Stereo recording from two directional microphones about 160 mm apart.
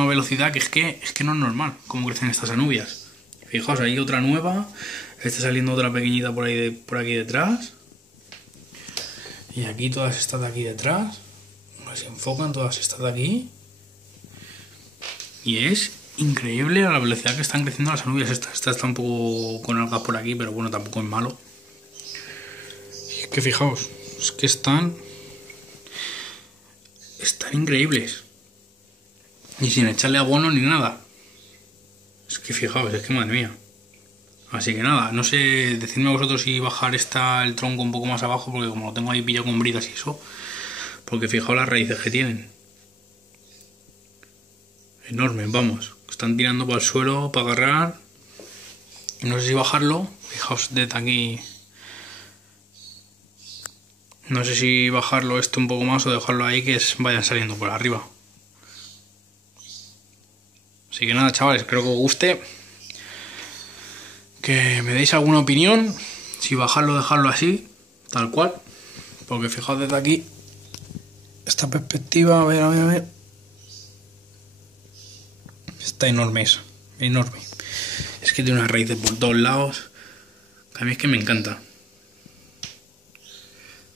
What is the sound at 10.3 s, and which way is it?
Speech, 30° right (ahead or behind).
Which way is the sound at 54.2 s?
5° left (ahead or behind).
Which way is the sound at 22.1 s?
15° left (ahead or behind).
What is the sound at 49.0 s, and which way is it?
Speech, 5° left (ahead or behind).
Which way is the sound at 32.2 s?
5° left (ahead or behind).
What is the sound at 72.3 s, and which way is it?
Speech, 30° right (ahead or behind).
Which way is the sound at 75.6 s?
20° right (ahead or behind).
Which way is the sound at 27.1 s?
5° left (ahead or behind).